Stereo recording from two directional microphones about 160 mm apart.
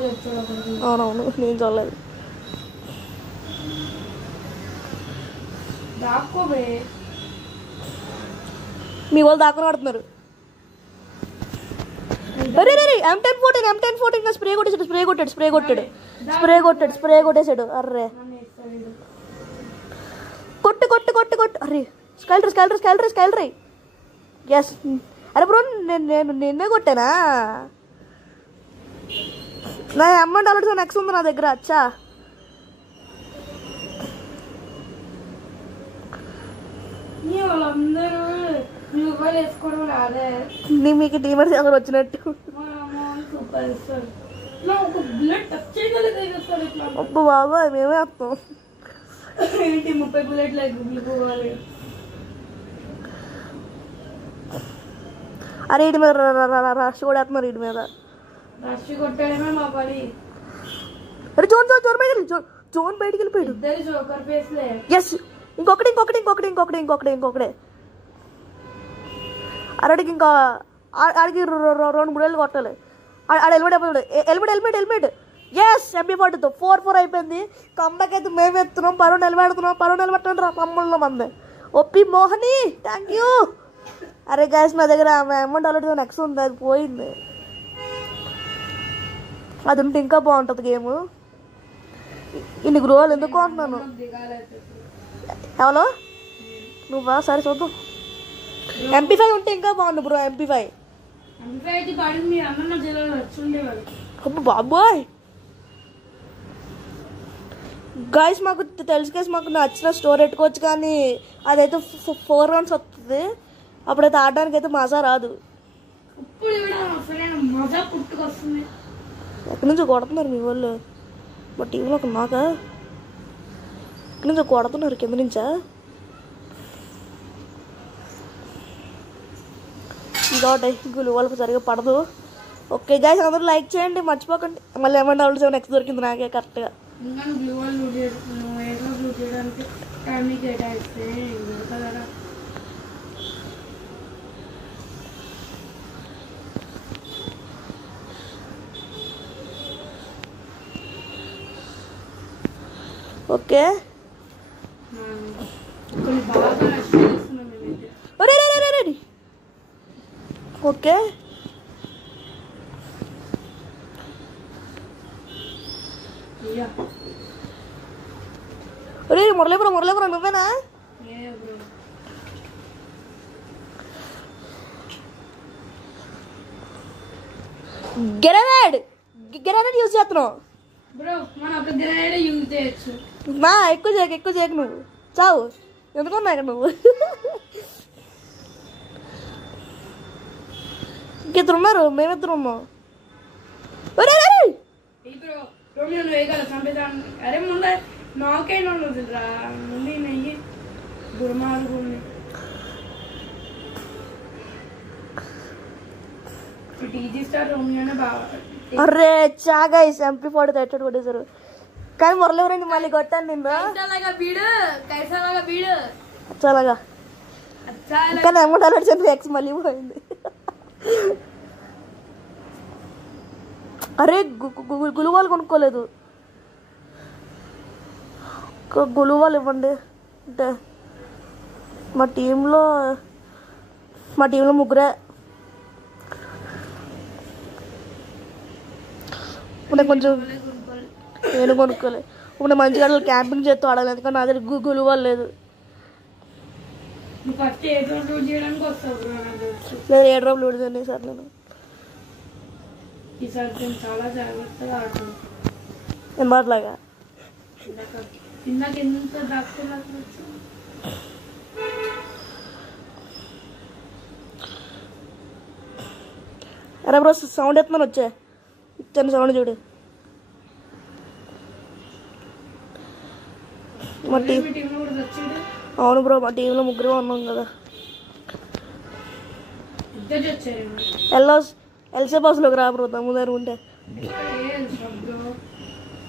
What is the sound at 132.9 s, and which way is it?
A woman's voice, 45° left (ahead or behind).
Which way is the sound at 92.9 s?
30° left (ahead or behind).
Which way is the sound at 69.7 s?
15° left (ahead or behind).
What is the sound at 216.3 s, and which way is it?
Speech, 5° left (ahead or behind).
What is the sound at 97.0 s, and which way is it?
Speech, 25° left (ahead or behind).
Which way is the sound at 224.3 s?
10° left (ahead or behind).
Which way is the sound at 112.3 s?
15° left (ahead or behind).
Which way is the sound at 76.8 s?
25° left (ahead or behind).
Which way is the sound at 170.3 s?
25° left (ahead or behind).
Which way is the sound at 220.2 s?
15° left (ahead or behind).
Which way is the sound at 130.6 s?
30° left (ahead or behind).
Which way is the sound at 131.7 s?
15° left (ahead or behind).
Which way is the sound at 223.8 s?
30° left (ahead or behind).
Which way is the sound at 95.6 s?
5° left (ahead or behind).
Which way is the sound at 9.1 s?
40° left (ahead or behind).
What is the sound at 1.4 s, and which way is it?
Speech, 5° left (ahead or behind).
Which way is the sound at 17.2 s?
30° left (ahead or behind).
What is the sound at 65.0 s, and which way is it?
A woman's voice, 10° left (ahead or behind).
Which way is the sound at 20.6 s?
30° left (ahead or behind).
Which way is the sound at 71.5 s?
20° left (ahead or behind).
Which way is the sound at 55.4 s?
10° left (ahead or behind).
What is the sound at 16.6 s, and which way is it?
Speech, 10° left (ahead or behind).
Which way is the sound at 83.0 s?
Centre (ahead or behind).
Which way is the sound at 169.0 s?
35° left (ahead or behind).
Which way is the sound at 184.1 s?
40° left (ahead or behind).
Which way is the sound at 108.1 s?
10° left (ahead or behind).